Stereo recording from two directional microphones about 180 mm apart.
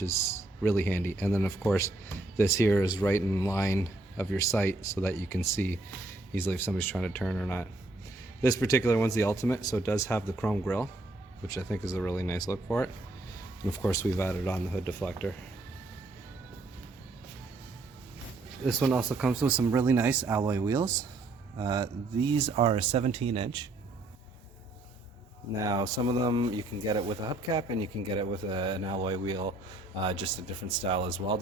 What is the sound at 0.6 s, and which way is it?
Speech, 10° left (ahead or behind).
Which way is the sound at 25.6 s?
20° right (ahead or behind).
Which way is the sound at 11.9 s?
15° left (ahead or behind).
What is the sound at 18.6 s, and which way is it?
Speech, centre (ahead or behind).